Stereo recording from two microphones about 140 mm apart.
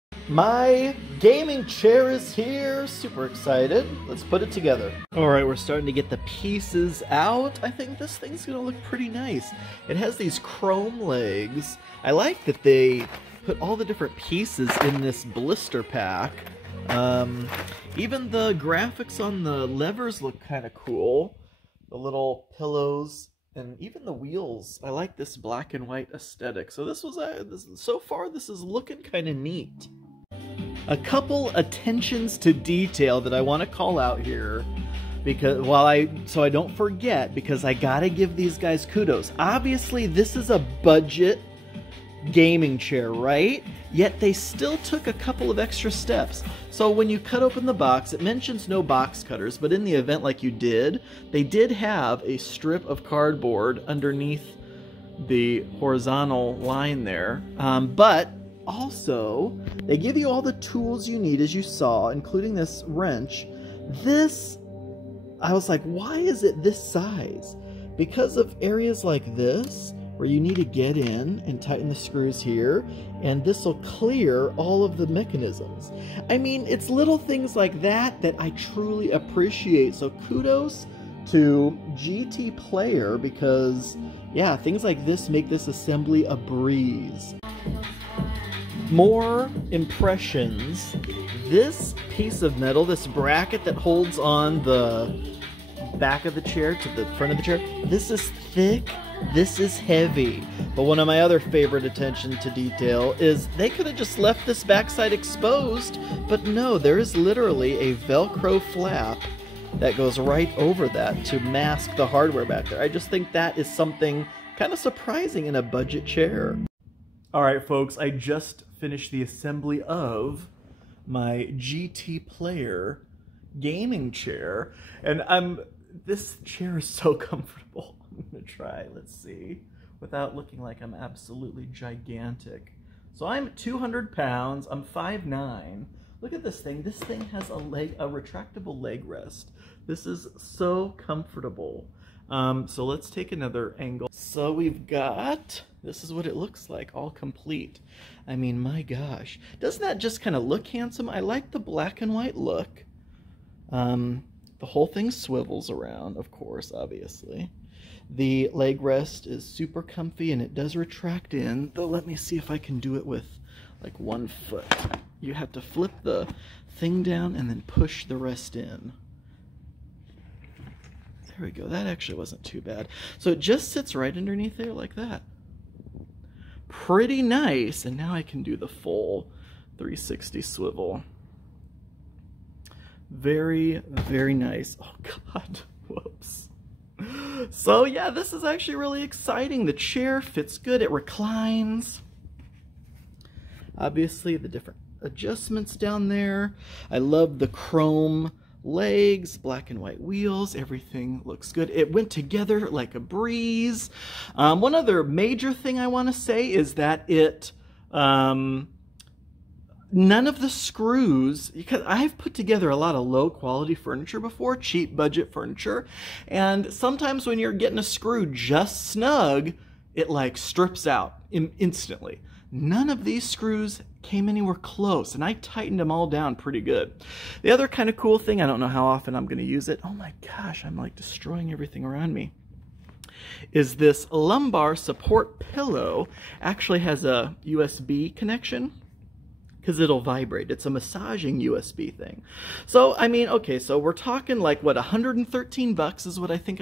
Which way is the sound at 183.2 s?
15° right (ahead or behind).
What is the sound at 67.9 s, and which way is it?
Speech, 40° left (ahead or behind).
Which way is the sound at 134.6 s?
5° left (ahead or behind).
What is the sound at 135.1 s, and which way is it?
Speech, 30° left (ahead or behind).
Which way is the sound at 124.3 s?
20° right (ahead or behind).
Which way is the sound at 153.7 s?
15° right (ahead or behind).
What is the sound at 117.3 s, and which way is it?
Speech, 10° right (ahead or behind).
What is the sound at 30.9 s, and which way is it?
Speech, 5° left (ahead or behind).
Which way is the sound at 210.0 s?
Centre (ahead or behind).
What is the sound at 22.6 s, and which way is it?
Speech, 25° right (ahead or behind).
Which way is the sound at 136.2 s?
40° left (ahead or behind).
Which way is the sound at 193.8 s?
10° left (ahead or behind).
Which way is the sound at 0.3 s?
Centre (ahead or behind).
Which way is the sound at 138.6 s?
Centre (ahead or behind).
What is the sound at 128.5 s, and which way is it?
Speech, 10° left (ahead or behind).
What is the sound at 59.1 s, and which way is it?
Speech, 15° left (ahead or behind).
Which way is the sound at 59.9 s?
25° left (ahead or behind).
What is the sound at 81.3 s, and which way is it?
Speech, 25° left (ahead or behind).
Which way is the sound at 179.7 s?
15° right (ahead or behind).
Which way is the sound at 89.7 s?
5° left (ahead or behind).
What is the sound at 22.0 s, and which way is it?
Speech, 20° right (ahead or behind).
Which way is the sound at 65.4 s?
30° left (ahead or behind).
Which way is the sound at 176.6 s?
Centre (ahead or behind).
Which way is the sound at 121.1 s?
65° right (ahead or behind).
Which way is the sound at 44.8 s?
Centre (ahead or behind).